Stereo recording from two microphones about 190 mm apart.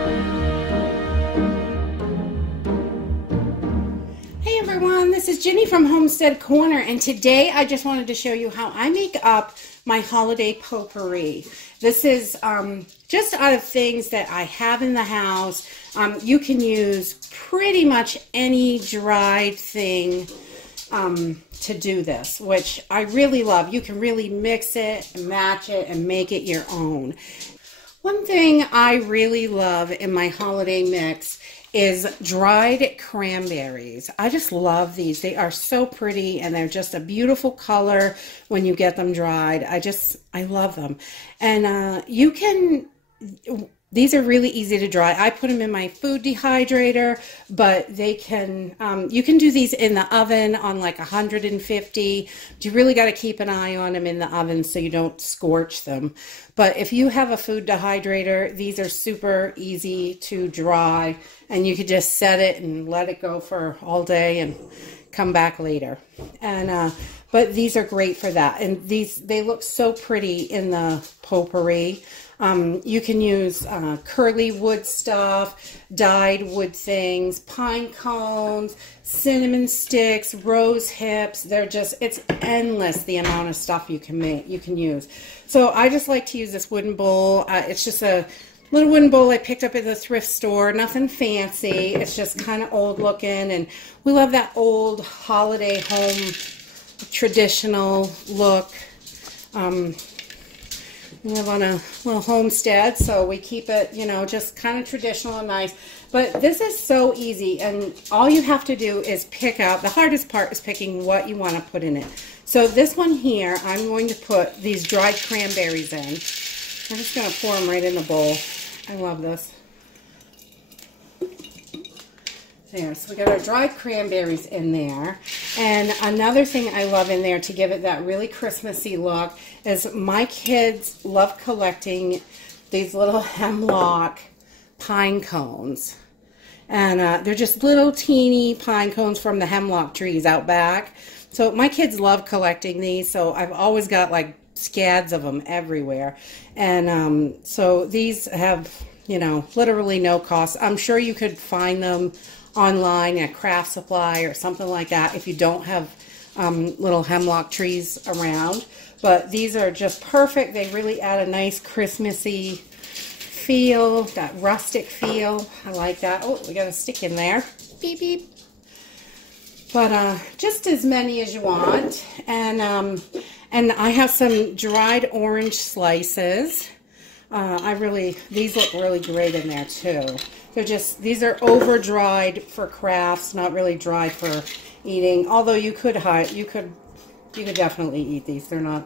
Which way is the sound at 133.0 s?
40° left (ahead or behind).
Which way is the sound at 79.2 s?
45° left (ahead or behind).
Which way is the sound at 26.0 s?
50° left (ahead or behind).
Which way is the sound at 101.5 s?
55° left (ahead or behind).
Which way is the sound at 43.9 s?
50° left (ahead or behind).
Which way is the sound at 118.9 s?
55° left (ahead or behind).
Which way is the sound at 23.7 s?
45° left (ahead or behind).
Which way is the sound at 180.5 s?
45° left (ahead or behind).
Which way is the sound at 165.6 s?
45° left (ahead or behind).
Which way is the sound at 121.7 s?
5° left (ahead or behind).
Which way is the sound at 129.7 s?
50° left (ahead or behind).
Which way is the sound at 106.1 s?
40° left (ahead or behind).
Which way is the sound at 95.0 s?
50° left (ahead or behind).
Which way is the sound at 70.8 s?
45° left (ahead or behind).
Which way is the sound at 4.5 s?
60° left (ahead or behind).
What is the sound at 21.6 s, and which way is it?
A woman's voice, 50° left (ahead or behind).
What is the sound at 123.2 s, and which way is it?
Speech, 50° left (ahead or behind).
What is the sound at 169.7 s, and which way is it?
A woman's voice, 50° left (ahead or behind).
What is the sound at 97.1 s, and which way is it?
Speech, 50° left (ahead or behind).